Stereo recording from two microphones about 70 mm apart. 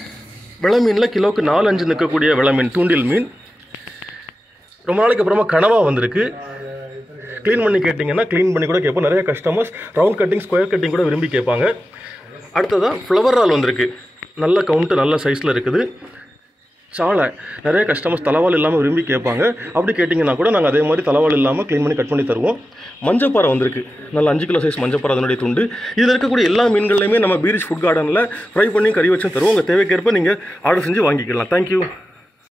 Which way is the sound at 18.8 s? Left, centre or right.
Right.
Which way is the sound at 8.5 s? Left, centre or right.
Right.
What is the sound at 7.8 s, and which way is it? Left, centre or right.
A man's voice, centre.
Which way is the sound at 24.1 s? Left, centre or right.
Centre.